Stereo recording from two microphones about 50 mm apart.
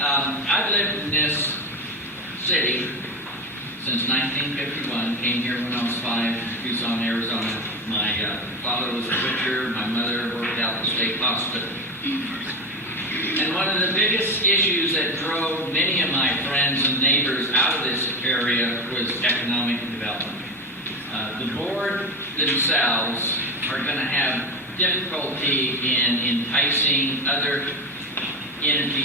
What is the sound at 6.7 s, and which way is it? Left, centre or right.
A man's voice, left.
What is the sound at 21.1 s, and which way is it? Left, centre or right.
Speech, centre.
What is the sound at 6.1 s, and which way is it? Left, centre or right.
A man's voice, left.